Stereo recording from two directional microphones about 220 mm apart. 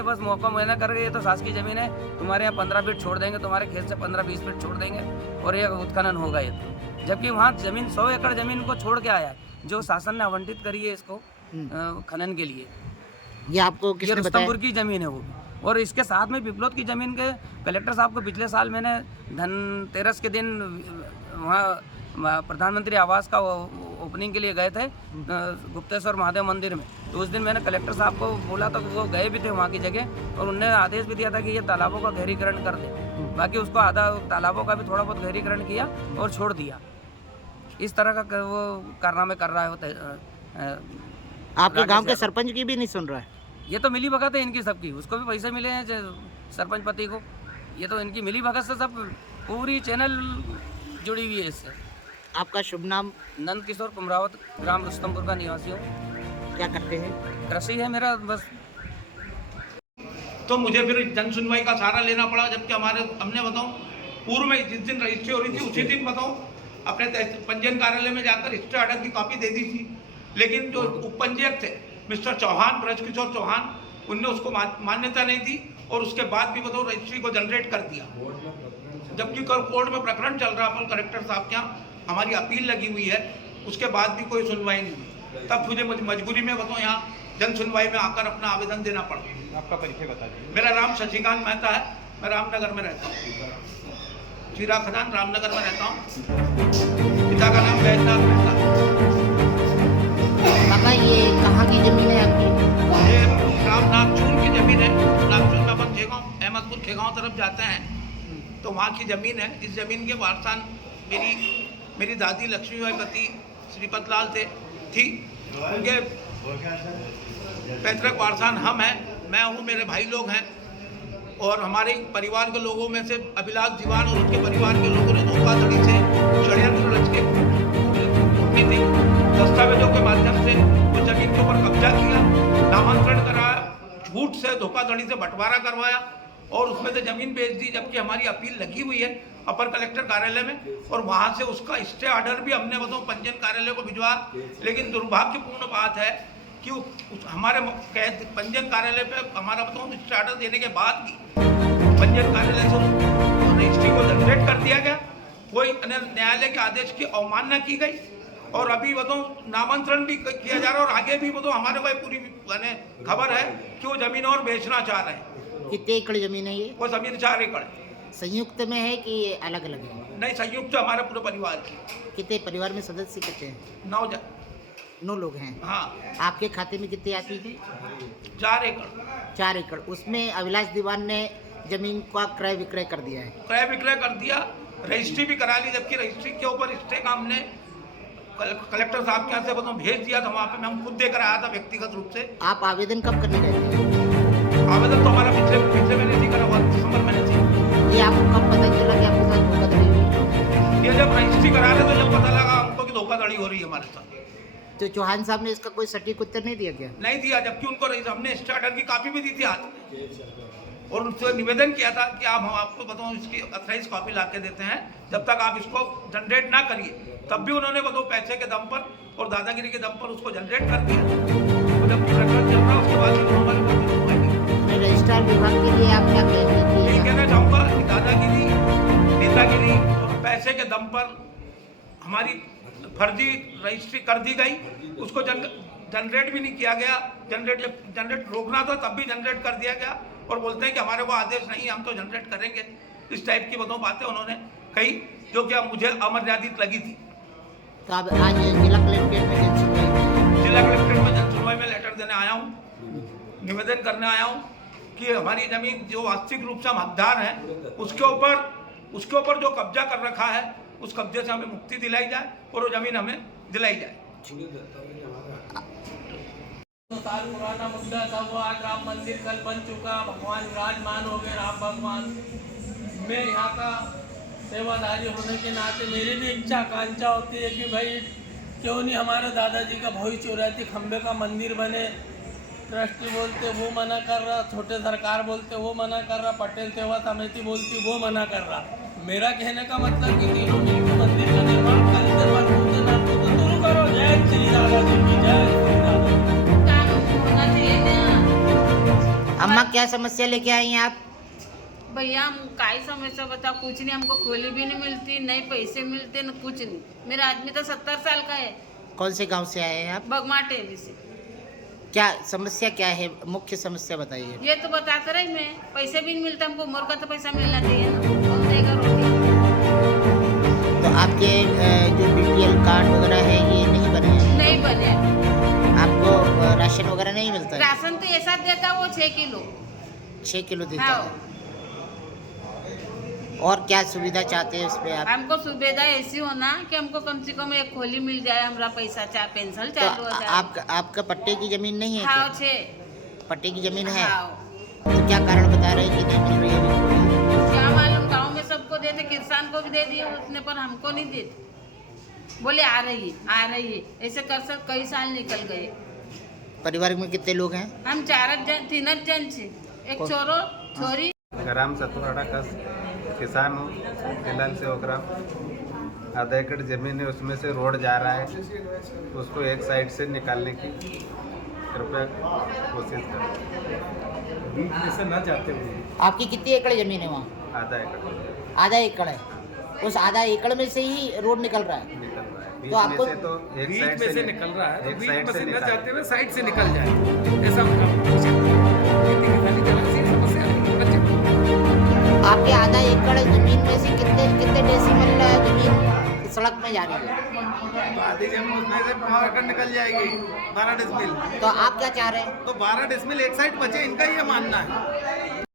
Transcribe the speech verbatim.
बस मौका मुआयना करके, ये तो शासकीय जमीन है, तुम्हारे यहाँ पंद्रह फीट छोड़ देंगे, तुम्हारे खेत से पंद्रह बीस फीट छोड़ देंगे और ये उत्खनन होगा ये तो। जबकि वहाँ जमीन सौ एकड़ जमीन को छोड़ के आया जो शासन ने आवंटित करी है इसको खनन के लिए। ये आपको किसने बताया? रुस्तमपुर की जमीन है वो भी। और इसके साथ में पिपलोद की जमीन के कलेक्टर साहब को पिछले साल मैंने धनतेरस के दिन वहाँ प्रधानमंत्री आवास का ओपनिंग के लिए गए थे गुप्तेश्वर महादेव मंदिर में, तो उस दिन मैंने कलेक्टर साहब को बोला था, वो गए भी थे वहाँ की जगह और उन्होंने आदेश भी दिया था कि ये तालाबों का गहरीकरण कर दे। बाकी उसको आधा तालाबों का भी थोड़ा बहुत गहरीकरण किया और छोड़ दिया। इस तरह का वो कारनामे कर रहा है। आपके गाँव के सरपंच की भी नहीं सुन रहा है? ये तो मिली भगत है इनकी सबकी, उसको भी पैसे मिले हैं सरपंच पति को, ये तो इनकी मिली भगत से सब पूरी चैनल जुड़ी हुई है इससे। आपका शुभ नाम? नंद किशोर कुमरावत, ग्राम रुस्तमपुर का निवासी हूँ। क्या करते हैं? कृषि है मेरा बस। तो मुझे फिर जन सुनवाई का सहारा लेना पड़ा, जबकि हमारे हमने बताओ पूर्व में जिस दिन रजिस्ट्री हो रही थी उसी दिन बताओ अपने पंजीयन कार्यालय में जाकर रजिस्टर आर्डर की कॉपी दे दी थी, लेकिन जो उपपंजीयक थे मिस्टर चौहान, ब्रजकिशोर चौहान, उनने उसको मान्यता नहीं दी और उसके बाद भी बताओ रजिस्ट्री को जनरेट कर दिया, जबकि कोर्ट में प्रकरण चल रहा है। कलेक्टर साहब के यहाँ हमारी अपील लगी हुई है, उसके बाद भी कोई सुनवाई नहीं हुई। तब मुझे मजबूरी में बताओ यहाँ जन सुनवाई में आकर अपना आवेदन देना पड़ा। आपका परिचय बता दीजिए। मेरा नाम शशिकांत मेहता है, मैं रामनगर में रहता हूँ, चीरा खदान रामनगर में रहता हूँ। पिता का नाम बैजनाथ मेहता। काका ये कहाँ की जमीन है आपकी? ये ग्राम नागचून की जमीन है। नागचून में अपन खेगांव अहमदपुर खेगांव तरफ जाते हैं तो वहाँ की ज़मीन है। इस ज़मीन के वारसान मेरी मेरी दादी लक्ष्मीबाई पति श्रीपत लाल थे थी, उनके पैतृक वारसान हम हैं, मैं हूँ, मेरे भाई लोग हैं और हमारे परिवार के लोगों में से अभिलाष दीवान और उनके परिवार के लोगों ने धोखाधड़ी से षड्यंत्र रच के उठनी थी। दस्तावेजों के माध्यम से वो जमीन के ऊपर कब्जा किया, नामांतरण कराया, झूठ से धोखाधड़ी से बंटवारा करवाया और उसमें से ज़मीन बेच दी, जबकि हमारी अपील लगी हुई है अपर कलेक्टर कार्यालय में और वहाँ से उसका स्टे ऑर्डर भी हमने बताओ पंजीयन कार्यालय को भिजवा। लेकिन दुर्भाग्यपूर्ण बात है कि उस हमारे पंजीयन कार्यालय पे हमारा बताओ स्टे ऑर्डर देने के बाद भी पंजीयन कार्यालय से रजिस्ट्री को जनरेट कर दिया गया, कोई न्यायालय के आदेश की अवमानना की गई और अभी बताओ नामांतरण भी किया जा रहा है और आगे भी बताओ हमारे को पूरी खबर है कि वो जमीन और बेचना चाह रहे हैं। कितने एकड़ जमीन है ये? वो जमीन चार एकड़। संयुक्त में है कि अलग अलग है? नहीं, संयुक्त हमारे पूरे परिवार की। कितने परिवार में सदस्य कितने हैं? नौ जन नौ लोग हैं। हाँ। आपके खाते में कितने आती है? चार एकड़। चार एकड़। उसमें अभिलाष दीवान ने जमीन का क्रय विक्रय कर दिया है? क्रय विक्रय कर दिया, रजिस्ट्री भी करा ली, जबकि रजिस्ट्री के ऊपर स्टे का हमने कलेक्टर साहब के यहाँ से बताओ भेज दिया था, वहाँ पे मैं हम खुद देकर आया था व्यक्तिगत रूप से। आप आवेदन कब करने गए थे? आवेदन तो हमारा पिछले पिछले महीने से करा हुआ, दिसंबर महीने से। ये आपको कब पता चला कि आपके साथ धोखाधड़ी हुई? ये जब रजिस्ट्री करा रहे तो जब पता लगा हमको कि धोखाधड़ी हो रही है हमारे साथ। तो चौहान साहब ने इसका कोई सटीक उत्तर नहीं दिया क्या? नहीं दिया, जबकि उनको हमने स्टार्टर की कॉपी भी दी थी हाथ में और उनसे निवेदन किया था कि आप हम आपको बताऊँ इसकी अथराइज कॉपी ला के देते हैं, जब तक आप इसको जनरेट ना करिए। तब भी उन्होंने बताओ पैसे के दम पर और दादागिरी के दम पर उसको जनरेट कर दिया। तो जब प्रकरण चल रहा उसके बाद हमारे रजिस्ट्रार विभाग के लिए आप क्या कहेंगे? यही कहना चाहूँगा कि दादागिरी, नेतागिरी और पैसे के दम पर हमारी फर्जी रजिस्ट्री कर दी गई, उसको जन जनरेट भी नहीं किया गया। जनरेट जब जनरेट रोकना था तब भी जनरेट कर दिया गया और बोलते हैं कि हमारे को आदेश नहीं, हम तो जनरेट करेंगे। इस टाइप की बताओ बातें उन्होंने कही जो कि मुझे अमर्यादित लगी थी। तो अब आज जिला कलेक्ट्रेट में जनसुनवाई जिला कलेक्ट्रेट में जनसुनवाई में लेटर देने आया हूँ, निवेदन करने आया हूँ कि हमारी जमीन जो वास्तविक रूप से हम हकदार हैं उसके ऊपर उसके ऊपर जो कब्जा कर रखा है उस कब्जे से हमें मुक्ति दिलाई जाए और वो जमीन हमें दिलाई जाए। साल पुराना मुद्दा था वो आज राम मंदिर कल बन चुका, भगवान विराजमान हो गए राम भगवान। मैं यहाँ का सेवाधारी होने के नाते मेरी भी इच्छा आकांक्षा होती है कि भाई क्यों नहीं हमारे दादाजी का भोई चौरासी खंबे का मंदिर बने। ट्रस्टी बोलते वो मना कर रहा, छोटे सरकार बोलते वो मना कर रहा, पटेल सेवा समिति बोलती वो मना कर रहा। मेरा कहने का मतलब कि तीनों मिलकर मंदिर का निर्माण कल से तो शुरू करो। जय श्री दादाजी की जय। अम्मा क्या समस्या लेके आई हैं आप? भैया हम काई समस्या बता, कुछ नहीं, हमको खोली भी नहीं मिलती, नहीं पैसे मिलते, न कुछ नहीं। मेरा आदमी तो सत्तर साल का है। कौन से गांव से आए हैं आप? बगमाटे से। क्या समस्या क्या है, मुख्य समस्या बताइए। ये तो बताते रही मैं, पैसे भी नहीं मिलता हमको, उम्र का तो पैसा मिलना चाहिए ना, कौन देगा रोटी। तो आपके जो बीपीएल कार्ड वगैरह है ये नहीं बने? नहीं बने। आपको राशन वगैरह नहीं मिलता? राशन तो ऐसा देता वो छः किलो छः किलो देता हाँ। है। और क्या सुविधा चाहते हैं उसमें आप? हमको सुविधा ऐसी होना कि हमको कम से कम एक खोली मिल जाए, हमारा पैसा चाहे पेंशन चालू हो जाए। आपका आपका पट्टे की जमीन नहीं है? हाँ छः पट्टे की जमीन है। तो क्या कारण बता रहे हैं कि नहीं मिल रही है? क्या मालूम, गाँव में सबको देते, किसान को भी दे दिए उसने, पर हमको नहीं देते। बोले आ रही है आ रही है, ऐसे कर सक कई साल निकल गए। परिवार में कितने लोग हैं? हम चार जन तीन जन छे, एक छोरो छोरी। ग्राम सतुराड़ा का किसान हूँ, फिलहाल से ओकरा आधा एकड़ जमीन है, उसमें से रोड जा रहा है, उसको एक साइड से निकालने की कृपया कोशिश करें। बीच में से ना जाते हुए। आपकी कितनी एकड़ जमीन है वहाँ? आधा एकड़। आधा एकड़ है, उस आधा एकड़ में से ही रोड निकल रहा है? निकल रहा है। तो आपको तो एक बीच में से निकल रहा है, तो बीच में से न जाते हुए साइड से निकल जाए, ऐसा आपके आधा एकड़ जमीन में से कितने कितने डेसिमल जमीन सड़क में जा रही है? आधी जमीन उसमें से बारह एकड़ निकल जाएगी, बारह डेसिमल। तो आप क्या चाह रहे हैं? तो बारह डेसिमल एक साइड बचे, इनका ये मानना है।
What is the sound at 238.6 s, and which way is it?
A man's voice, 15° left (ahead or behind).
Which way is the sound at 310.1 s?
15° left (ahead or behind).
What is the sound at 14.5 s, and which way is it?
Speech, 20° left (ahead or behind).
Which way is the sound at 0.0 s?
20° left (ahead or behind).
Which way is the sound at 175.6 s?
15° left (ahead or behind).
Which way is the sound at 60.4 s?
10° left (ahead or behind).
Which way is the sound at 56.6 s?
10° left (ahead or behind).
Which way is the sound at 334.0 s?
5° left (ahead or behind).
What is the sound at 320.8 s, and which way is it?
Music, 5° left (ahead or behind).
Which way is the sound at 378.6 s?
25° left (ahead or behind).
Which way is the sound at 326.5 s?
5° left (ahead or behind).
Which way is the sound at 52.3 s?
10° left (ahead or behind).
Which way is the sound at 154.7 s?
15° left (ahead or behind).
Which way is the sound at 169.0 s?
30° left (ahead or behind).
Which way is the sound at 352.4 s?
10° left (ahead or behind).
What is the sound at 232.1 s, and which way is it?
A man's voice, 10° left (ahead or behind).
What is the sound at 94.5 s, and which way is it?
A man's voice, 10° left (ahead or behind).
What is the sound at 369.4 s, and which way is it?
A woman's voice, 15° left (ahead or behind).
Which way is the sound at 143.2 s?
10° left (ahead or behind).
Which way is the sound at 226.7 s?
10° left (ahead or behind).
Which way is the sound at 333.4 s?
5° left (ahead or behind).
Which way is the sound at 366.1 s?
15° left (ahead or behind).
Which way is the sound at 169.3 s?
10° left (ahead or behind).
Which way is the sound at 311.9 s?
5° left (ahead or behind).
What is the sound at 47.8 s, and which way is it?
Speech, 20° left (ahead or behind).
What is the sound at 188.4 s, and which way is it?
A man's voice, 15° left (ahead or behind).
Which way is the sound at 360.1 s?
15° left (ahead or behind).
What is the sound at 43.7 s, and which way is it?
Speech, 20° left (ahead or behind).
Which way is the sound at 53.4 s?
20° left (ahead or behind).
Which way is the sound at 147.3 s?
10° left (ahead or behind).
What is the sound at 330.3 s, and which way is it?
A woman's voice, 5° left (ahead or behind).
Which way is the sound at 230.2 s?
15° left (ahead or behind).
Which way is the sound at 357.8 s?
15° left (ahead or behind).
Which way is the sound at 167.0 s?
15° left (ahead or behind).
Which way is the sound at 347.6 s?
15° left (ahead or behind).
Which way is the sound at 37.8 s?
20° left (ahead or behind).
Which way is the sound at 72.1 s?
10° left (ahead or behind).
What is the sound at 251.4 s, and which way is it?
Speech, 10° left (ahead or behind).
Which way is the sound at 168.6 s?
10° left (ahead or behind).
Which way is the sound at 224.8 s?
10° left (ahead or behind).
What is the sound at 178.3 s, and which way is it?
A man's voice, 15° left (ahead or behind).